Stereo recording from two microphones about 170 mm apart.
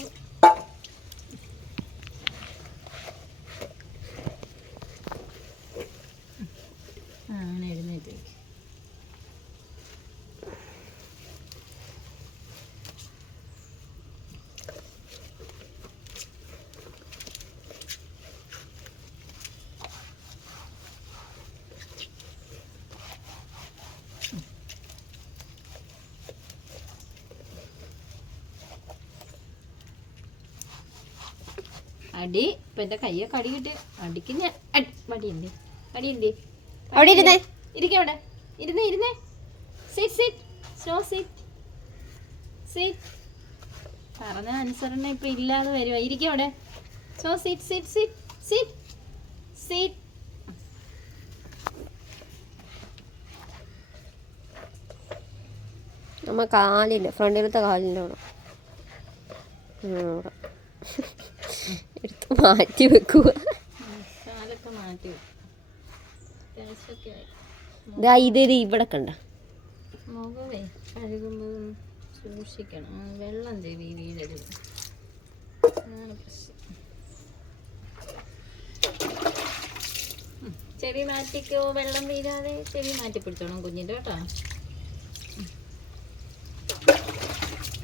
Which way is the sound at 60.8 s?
25° right (ahead or behind).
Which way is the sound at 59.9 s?
25° right (ahead or behind).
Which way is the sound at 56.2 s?
20° right (ahead or behind).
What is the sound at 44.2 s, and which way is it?
A woman's voice, 30° right (ahead or behind).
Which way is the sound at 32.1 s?
25° right (ahead or behind).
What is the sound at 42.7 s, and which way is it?
A child's voice, 30° right (ahead or behind).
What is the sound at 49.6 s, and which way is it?
A woman's voice, 30° right (ahead or behind).